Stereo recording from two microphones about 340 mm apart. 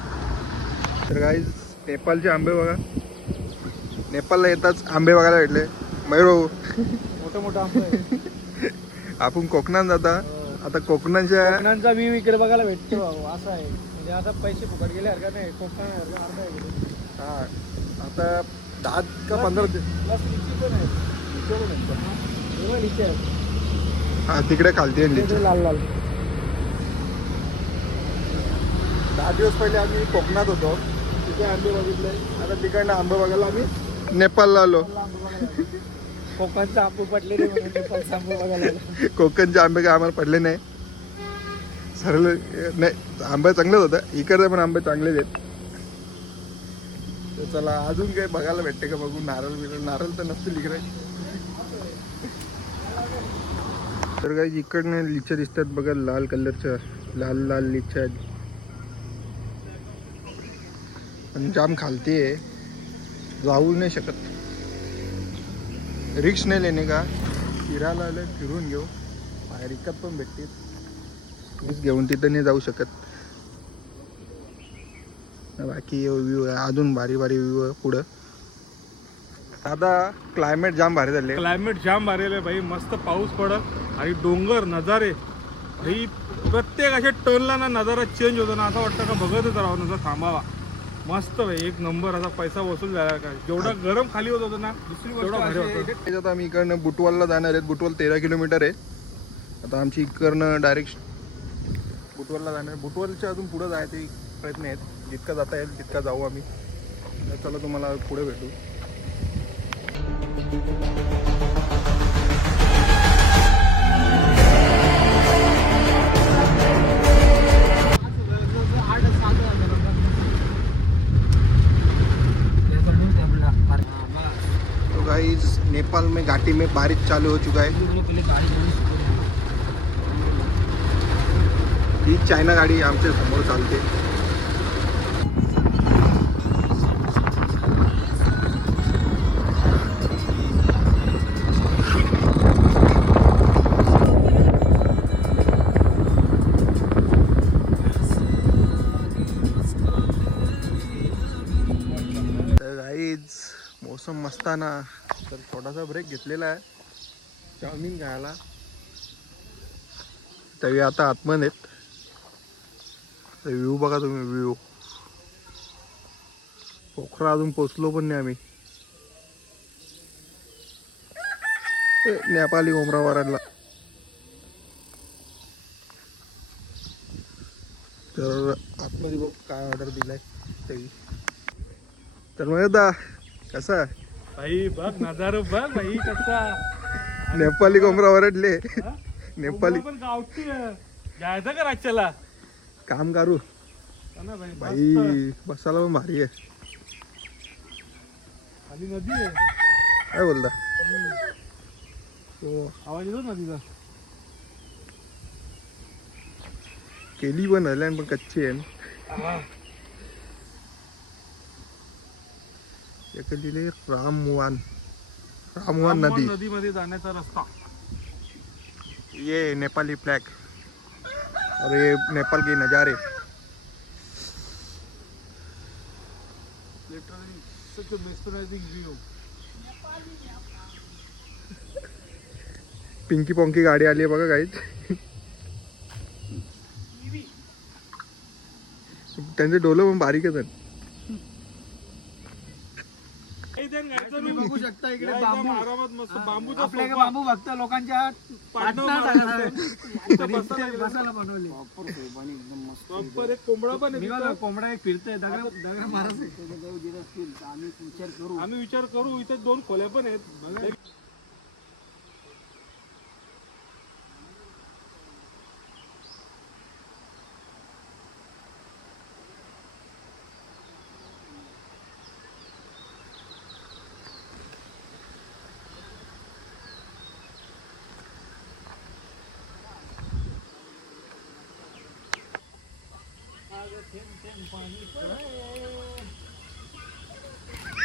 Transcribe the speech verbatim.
तर गाईज नेपाळचे आंबे बघा, नेपाळला येताच आंबे बघायला भेटले. मयूर मोठं मोठं आंबे. आपण कोकणात जाता आता कोकणाच्या कोकणांचा व्ह्यू इकडे बघायला भेटतो. असं आहे म्हणजे आता पैसे फुकट गेले हरकत नाही. कोकण हा आता दहा का पंधरा पण आहे. हा तिकडे खालती लाल लाल. दहा दिवस पहिले आम्ही कोकणात होतो, तिथे आंबे बघितले. आता तिकडनं आंबे बघायला आम्ही नेपाळला आलो. कोकणचे आंबे पडले नाही, नेपाळचे आंबे बघायला. कोकणचे आंबे काय आम्हाला पडले नाही. सरळ नाही, आंबे चांगलेच होतं. इकडे पण आंबे चांगलेच आहेत. तर चला अजून काही बघायला भेटते का बघू. नारळ बिरळ, नारळ तर नसतील इकडे. तर काही इकडनं लिच्या दिसतात बघा, लाल कलरच्या, लाल लाल लिच्या आहेत. आणि जाम खालती आहे, जाऊ नाही शकत. रिक्स नाही लेणे का, फिरायला आलं फिरून घेऊ. बाहेर इकत पण भेटते, रिक्स घेऊन तिथं नाही जाऊ शकत. बाकी व्ह्यू आहे अजून भारी भारी व्ह्यू आहे पुढं. आता क्लायमेट जाम भारी झाले. क्लायमेट जाम भारी आहे भाई. मस्त पाऊस पडत आणि डोंगर नजारे भाई. प्रत्येक अशा टर्नला ना नजारा चेंज होतो ना, असं वाटतं का बघतच राहावं, नजर थांबावा. मस्त भाई, एक नंबर. असा पैसा वसूल झाला का. जेवढा गरम खाली होत होतं ना, दुसरी गोष्ट भारी होतं. आता आम्ही इकडनं बुटवालला जाणार आहेत. बुटवाल तेरा किलोमीटर आहे. आता आमची इकडनं डायरेक्ट बुटवालला जाणार. बुटवालच्या अजून पुढं जायचे प्रयत्न आहेत. जितका जाता येईल तितका जाऊ आम्ही. चला तुम्हाला पुढे भेटू. तो गाइस नेपाल में घाटी में बारिश चालू हो चुका है. ही चायना गाडी आमच्या समोर चालते. मौसम मस्त ना, तर थोडासा ब्रेक घेतलेला आहे चाऊमिन खायला. तरी आता आतमध्ये आहेत. व्ह्यू बघा तुम्ही, व्ह्यू. पोखरा अजून पोचलो पण नाही आम्ही. नेपाली कोंबरावाराला. तर आतमध्ये बघ काय ऑर्डर दिलाय तरी. तर मग कसा भाई बघ नजारा बघ भाई कसा. नेपाली कोंबरा ओरडले. नेपाली पण गावठी जायचं का राज्याला काम करू भाई. बसायला पण भारी आहे. खाली नदी आहे. काय बोलता, आवाज येतो नदीचा. केली पण झाल्या पण कच्ची आहे. दिले रामवान रामवान नदी नदीमध्ये जाण्याचा रस्ता. ये नेपाली फ्लैग और ये नेपाल के नज़ारे. Literally such a mesmerizing view. Pinky ponky गाडी आली आहे बघा गाईज. त्यांचे डोलं पण बारीक आहेत. तुम्ही बघू शकता इकडे बांबू आरामात मस्त बांबूचा सोफा. बांबू फक्त लोकांच्या बसायला बनवले. प्रॉपर एक कोंबडा पण आहे. कोंबडा एक फिरतोय. दगड दगड मारायचे. आम्ही विचार करू आम्ही विचार करू इथे दोन खोल्या पण आहेत. पाणी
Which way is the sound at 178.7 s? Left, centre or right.
Right.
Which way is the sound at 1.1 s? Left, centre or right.
Centre.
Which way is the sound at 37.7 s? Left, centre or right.
Centre.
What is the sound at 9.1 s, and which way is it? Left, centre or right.
Speech, centre.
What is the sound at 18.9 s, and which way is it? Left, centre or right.
Speech, centre.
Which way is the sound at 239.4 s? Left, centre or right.
Centre.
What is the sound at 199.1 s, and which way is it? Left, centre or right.
Chicken, right.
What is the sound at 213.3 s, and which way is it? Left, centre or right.
Speech, left.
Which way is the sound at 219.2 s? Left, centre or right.
Centre.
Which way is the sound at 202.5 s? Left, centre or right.
Left.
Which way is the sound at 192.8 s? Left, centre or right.
Left.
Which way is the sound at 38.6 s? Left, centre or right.
Centre.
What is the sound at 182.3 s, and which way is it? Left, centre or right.
Fowl, centre.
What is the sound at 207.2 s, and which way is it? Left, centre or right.
Speech, centre.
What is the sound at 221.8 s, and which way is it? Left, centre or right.
Speech, centre.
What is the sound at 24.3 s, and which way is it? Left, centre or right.
Speech, centre.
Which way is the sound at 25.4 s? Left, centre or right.
Right.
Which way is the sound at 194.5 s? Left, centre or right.
Left.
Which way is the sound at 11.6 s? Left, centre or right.
Right.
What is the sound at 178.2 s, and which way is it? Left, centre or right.
Fowl, centre.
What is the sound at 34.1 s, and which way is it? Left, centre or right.
Speech, centre.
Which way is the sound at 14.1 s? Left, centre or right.
Right.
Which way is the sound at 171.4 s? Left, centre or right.
Centre.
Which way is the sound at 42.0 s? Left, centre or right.
Centre.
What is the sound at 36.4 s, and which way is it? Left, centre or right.
Speech, right.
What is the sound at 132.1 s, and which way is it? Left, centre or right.
Speech, centre.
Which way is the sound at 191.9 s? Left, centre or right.
Centre.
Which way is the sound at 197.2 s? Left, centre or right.
Right.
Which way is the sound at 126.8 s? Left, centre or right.
Centre.